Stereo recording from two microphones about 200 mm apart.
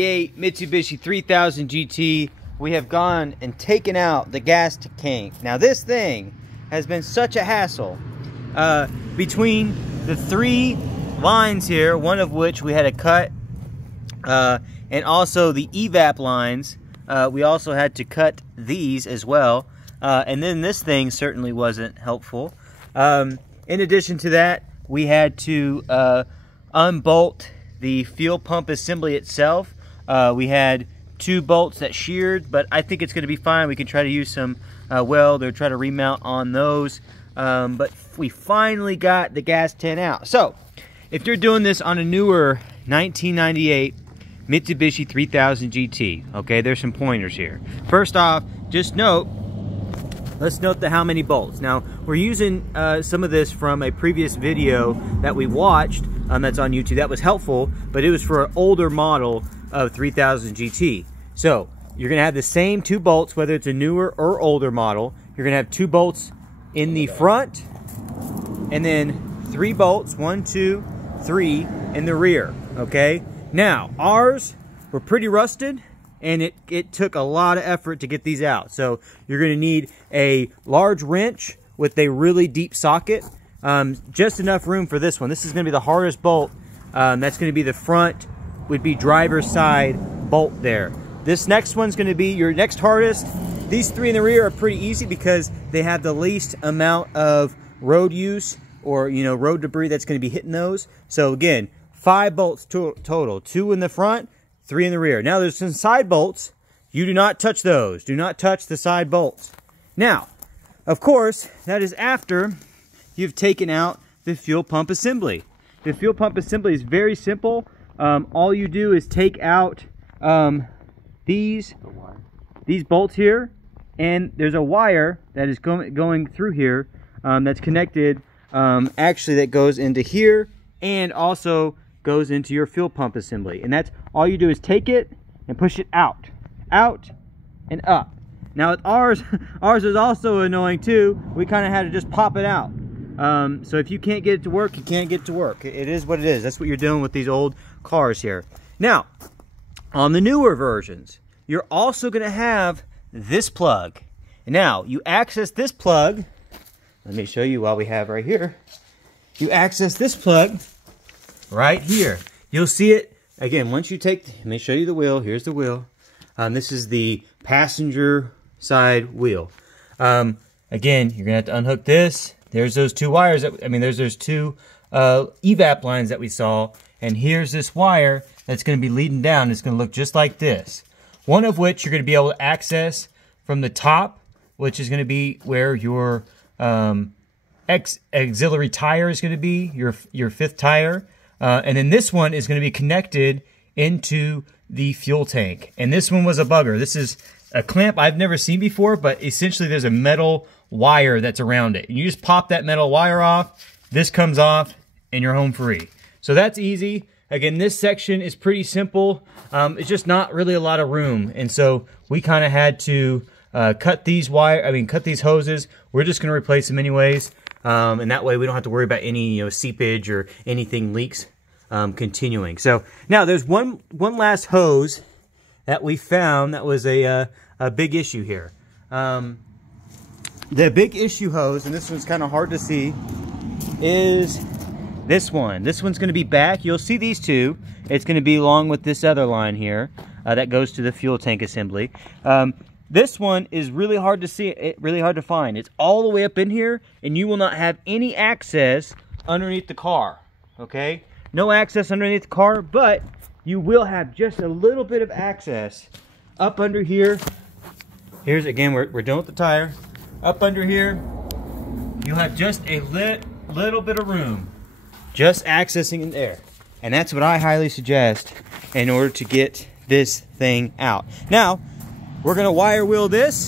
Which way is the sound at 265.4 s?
Centre (ahead or behind).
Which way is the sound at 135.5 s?
5° right (ahead or behind).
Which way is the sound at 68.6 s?
Centre (ahead or behind).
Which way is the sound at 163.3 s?
15° right (ahead or behind).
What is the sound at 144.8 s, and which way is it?
Speech, 25° right (ahead or behind).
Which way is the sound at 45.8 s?
Centre (ahead or behind).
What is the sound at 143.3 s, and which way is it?
Speech, 5° right (ahead or behind).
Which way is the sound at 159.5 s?
30° right (ahead or behind).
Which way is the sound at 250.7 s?
Centre (ahead or behind).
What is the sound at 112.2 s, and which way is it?
Speech, 5° left (ahead or behind).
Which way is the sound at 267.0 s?
Centre (ahead or behind).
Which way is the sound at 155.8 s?
15° right (ahead or behind).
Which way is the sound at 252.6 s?
35° right (ahead or behind).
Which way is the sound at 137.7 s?
Centre (ahead or behind).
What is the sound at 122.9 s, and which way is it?
Speech, centre (ahead or behind).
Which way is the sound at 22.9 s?
10° right (ahead or behind).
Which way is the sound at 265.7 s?
15° left (ahead or behind).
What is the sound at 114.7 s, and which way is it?
Speech, centre (ahead or behind).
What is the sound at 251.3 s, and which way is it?
Speech, 20° right (ahead or behind).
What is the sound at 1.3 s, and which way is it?
Speech, 5° right (ahead or behind).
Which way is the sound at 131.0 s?
Centre (ahead or behind).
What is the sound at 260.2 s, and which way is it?
A man's voice, 40° left (ahead or behind).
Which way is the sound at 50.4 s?
15° right (ahead or behind).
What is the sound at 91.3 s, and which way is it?
Speech, 5° right (ahead or behind).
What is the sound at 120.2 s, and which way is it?
Speech, 30° right (ahead or behind).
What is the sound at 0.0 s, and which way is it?
A man's voice, 10° left (ahead or behind).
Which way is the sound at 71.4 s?
5° right (ahead or behind).